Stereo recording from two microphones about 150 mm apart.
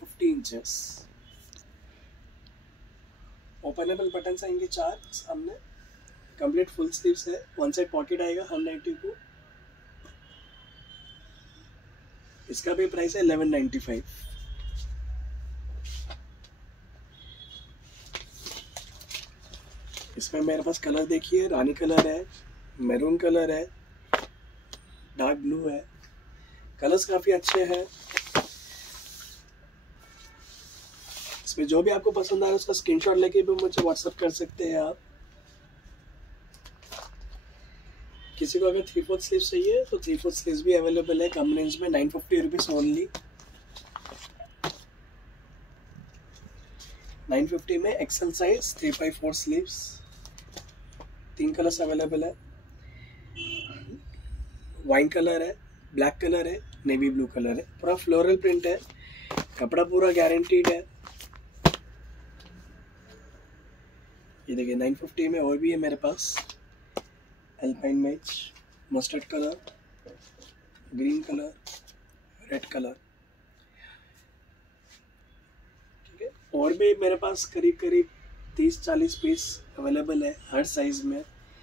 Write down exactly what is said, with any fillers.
fifty inches. Openable buttons आएंगे चार सामने. कंप्लीट फुल स्लीव्स है. वन साइड पॉकेट आएगा हर नाइटी को. इसका भी प्राइस है eleven ninety-five. इसमें मेरे पास कलर देखिए, रानी कलर है, मैरून कलर है, डार्क ब्लू है. कलर्स काफी अच्छे हैं. इसमें जो भी आपको पसंद आ रहा है उसका स्क्रीनशॉट लेके भी मुझे व्हाट्सएप कर सकते हैं आप. किसी को अगर थ्री फोर्थ स्लीव्स चाहिए तो थ्री फोर्थ स्लीव्स भी अवेलेबल है कम रेंज में. Nine fifty rupees only. Nine fifty में XL size three by four sleeves. तीन कलर्स अवेलेबल है. वाइन कलर है, ब्लैक कलर है, नेवी ब्लू कलर है. पूरा फ्लोरल प्रिंट है. कपड़ा पूरा गारंटीड है. ये देखिए नाइन फिफ्टी में और भी है मेरे पास. Alpine match, mustard colour, green colour, red colour. ठीक है. और भी मेरे पास करीब करीब तीस चालीस पीस अवेलेबल है हर साइज में.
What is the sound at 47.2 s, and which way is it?
Speech, 55° left (ahead or behind).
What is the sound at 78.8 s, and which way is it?
Speech, 20° left (ahead or behind).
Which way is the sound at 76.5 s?
55° left (ahead or behind).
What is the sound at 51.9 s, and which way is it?
Speech, 90° left.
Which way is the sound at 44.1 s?
40° left (ahead or behind).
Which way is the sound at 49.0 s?
90° left.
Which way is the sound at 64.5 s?
75° left (ahead or behind).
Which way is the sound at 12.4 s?
45° left (ahead or behind).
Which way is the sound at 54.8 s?
90° left.